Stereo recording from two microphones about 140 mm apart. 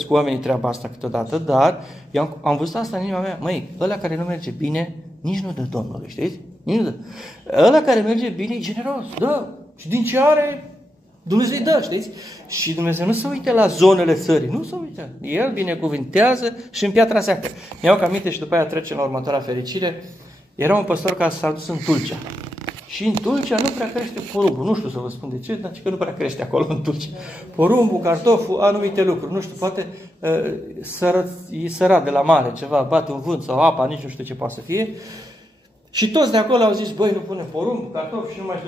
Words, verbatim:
cu oamenii treaba asta câteodată, dar eu am, am văzut asta în inima mea. Măi, ăla care nu merge bine, nici nu dă Domnului, știți? Nici nu dă. Ăla care merge bine e generos, dă. Și din ce are, Dumnezeu îi dă, știți? Și Dumnezeu nu se uită la zonele țării, nu se uită. El binecuvintează și în piatra seacă. Mi-au că aminte și după aia trecem la următoarea fericire. Era un păstor care s-a dus în Tulcea. Și în Tulcea nu prea crește porumbul. Nu știu să vă spun de ce, dar că nu prea crește acolo în Tulcea. Porumbul, cartoful, anumite lucruri. Nu știu, poate uh, sără, e sărat de la mare, ceva, bate un vânt sau apa, nici nu știu ce poate să fie. Și toți de acolo au zis, băi, nu punem porumb, cartofi și nu mai știu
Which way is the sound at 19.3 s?
30° right (ahead or behind).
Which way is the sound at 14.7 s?
10° right (ahead or behind).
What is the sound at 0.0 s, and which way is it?
Speech, centre (ahead or behind).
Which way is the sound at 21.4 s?
5° left (ahead or behind).